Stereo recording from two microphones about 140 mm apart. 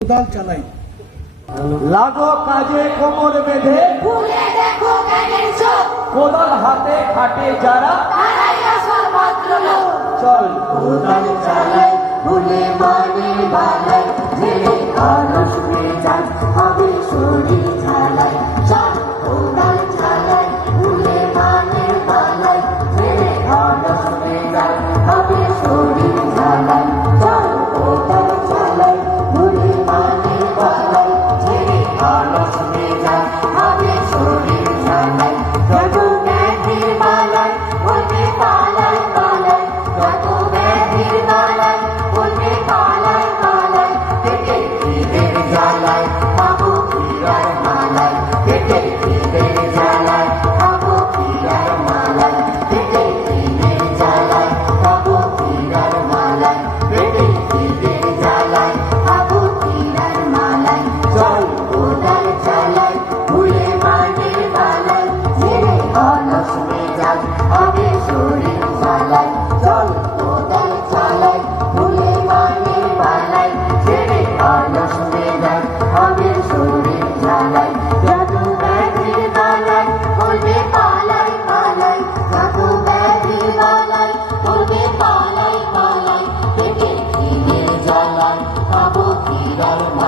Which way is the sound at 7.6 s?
5° left (ahead or behind).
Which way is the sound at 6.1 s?
20° right (ahead or behind).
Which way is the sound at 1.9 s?
20° right (ahead or behind).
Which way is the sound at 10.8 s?
Centre (ahead or behind).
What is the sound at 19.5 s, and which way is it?
Music, 25° left (ahead or behind).